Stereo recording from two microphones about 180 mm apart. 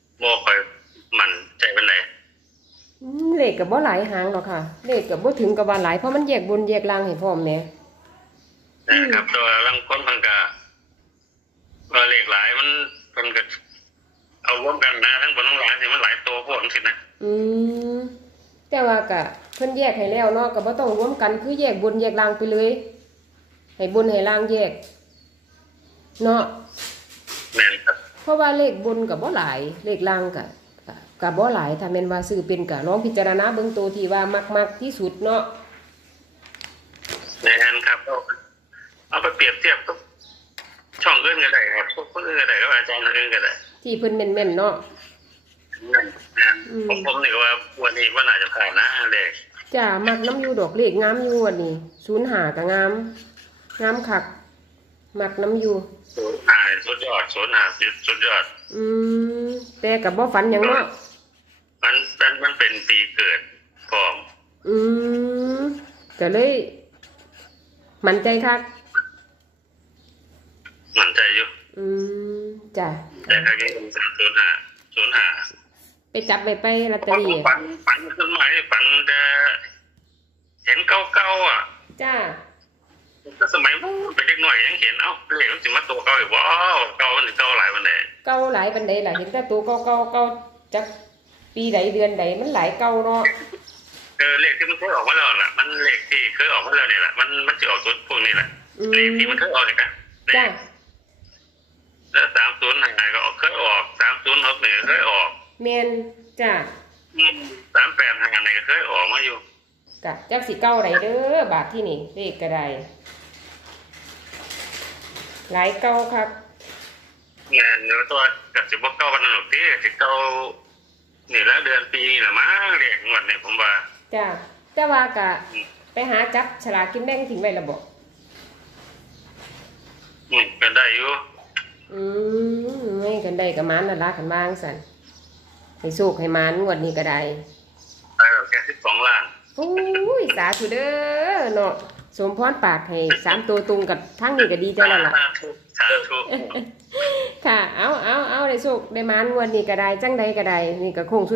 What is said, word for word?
บ่ค่อยมั่นใจปานใดเลขก็บ่หลายหางหรอกค่ะเลขก็บ่ถึงกับว่าหลายเพราะมันแยกบนแยกล่างให้พร้อมแหมนะครับตัวลังคนเพิ่นก็ว่าเลขหลายมันเพิ่นก็เอารวมกันนะทั้งบนทั้งล่างสิมันหลายตัวพวกจังซี่นะอืมแต่ว่าก็เพิ่นแยกให้แล้วเนาะก็บ่ต้องรวมกันคือแยกบนแยกล่างไปเลยให้บนให้ล่างแยกเนาะแม่นครับเพราะว่าเลขบนก็บ่หลายเลขล่างก็ก็บ่หลายถ้าแม่นว่าซื้อเป็นก็ลองพิจารณาเบิ่งตัวที่ว่ามักๆที่สุดเนาะแม่นครับเอาไปเปรียบเทียบกับช่องอื่นก็ได้ครับคนอื่นก็ได้กับอาจารย์อื่นก็ได้ที่เพิ่นแม่นๆเนาะผมผมนี่ว่าวันนี้ว่าน่าจะผ่านนะเลขจ้ามักน้ำอยู่ดอกเลขงามอยู่วันนี้ศูนย์ห้าก็งามงามคักมักน้ำอยู่ศูนย์ห้าสุดยอดศูนย์ห้าสุดยอดอืมแต่กับบ่ฝันอย่างเนาะมันมันมันเป็นปีเกิดพร้อมอืมก็เลยมั่นใจคักมั่นใจอยู่อืมจ้ะแต่ถ้าเกิดศูนย์ห้าศูนย์ห้าไปจับไปไปลอตเตอรี่ฝันฝันขึ้นมาฝันจะเห็นเก่าๆอ่ะจ้าก็สมัยเป็นเด็กหน่อยยังเห็นเอ้าเห็นมันสิมาตัวเก่าอีกว่าเก่ามันเก่าหลายวันไหนเก่าหลายวันไหนล่ะเห็นแต่ตัวเก่าเก่าเก่าจากปีใดเดือนใดมันหลายเก่าเนาะเออเลขที่มันเคยออกมาแล้วล่ะมันเลขที่เคยออกมาแล้วนี่แหละมันมันจะออกตัวพวกนี้แหละเลขที่มันเคยออกเลยกันจ้าแล้วสามศูนย์หายก็เคยออกสามศูนย์หกหนึ่งเคยออกเมนจ้าสามแปดหายก็เคยออกมาอยู่จ้ะจักสิเก้าไรเด้อบาทที่นี่เลขกระไดหลายเก้าครับงานเดี๋ยวตัวกับสิบเก้าวันหนึ่งที่สิเก้านี่แล้วเดือนปีนี่แหละมั้งเรียกงวดเนี่ยผมว่าจ้ะแต่ว่ากะไปหาจับฉลากกินแบ่งถึงไว้ระบบอืมกันได้อยู่อืมไม่กันได้กับมันละละกันบ้างสันให้โชคให้มันงวดนี้ก็ได้ได้แค่สิบสองล้านโอ้ยสาธุเด้อเนาะสมพรปากให้สามตัวตรงกับทั้งนี้ก็ดีใจแล้วล่ะสาธุค่ะเอาเอาเอาได้โชคได้มันงวดนี้ก็ได้จังใดก็ได้นี่ก็คง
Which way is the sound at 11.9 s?
10° right (ahead or behind).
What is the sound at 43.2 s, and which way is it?
A woman's voice, 5° right (ahead or behind).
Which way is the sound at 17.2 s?
25° right (ahead or behind).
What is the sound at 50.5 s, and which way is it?
Speech, 20° right (ahead or behind).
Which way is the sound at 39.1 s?
5° right (ahead or behind).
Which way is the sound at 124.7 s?
20° right (ahead or behind).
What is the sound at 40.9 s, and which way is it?
Speech, 5° right (ahead or behind).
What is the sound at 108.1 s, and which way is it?
Speech, 5° right (ahead or behind).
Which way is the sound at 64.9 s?
15° right (ahead or behind).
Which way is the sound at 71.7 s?
20° right (ahead or behind).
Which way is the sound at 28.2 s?
20° right (ahead or behind).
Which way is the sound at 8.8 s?
10° right (ahead or behind).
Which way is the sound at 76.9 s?
10° right (ahead or behind).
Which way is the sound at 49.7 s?
20° right (ahead or behind).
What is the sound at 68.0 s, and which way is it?
Speech, 15° right (ahead or behind).